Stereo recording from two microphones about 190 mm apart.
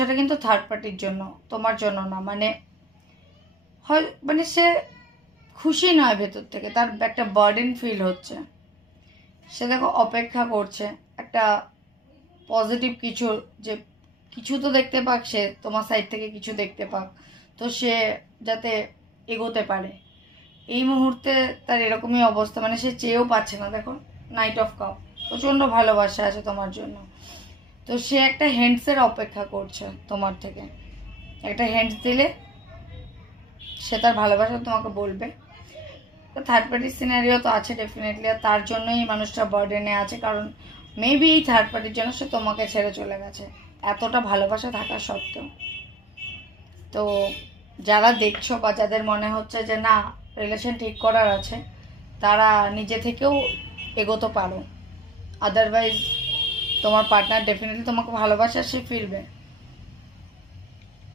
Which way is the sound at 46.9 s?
20° right (ahead or behind).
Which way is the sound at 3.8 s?
20° right (ahead or behind).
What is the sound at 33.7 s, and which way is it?
A woman's voice, 25° right (ahead or behind).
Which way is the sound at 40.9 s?
20° right (ahead or behind).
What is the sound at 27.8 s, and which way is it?
A woman's voice, 25° right (ahead or behind).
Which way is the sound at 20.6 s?
25° right (ahead or behind).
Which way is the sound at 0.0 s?
20° right (ahead or behind).